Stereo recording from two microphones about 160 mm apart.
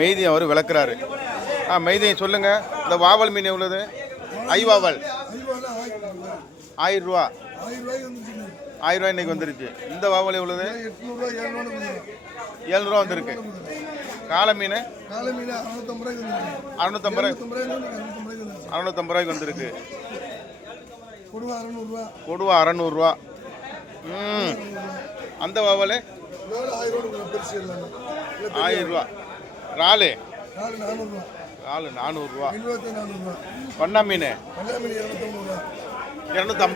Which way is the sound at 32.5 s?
30° left (ahead or behind).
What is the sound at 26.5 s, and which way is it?
Speech, 25° left (ahead or behind).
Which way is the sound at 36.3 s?
Centre (ahead or behind).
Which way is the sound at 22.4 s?
5° right (ahead or behind).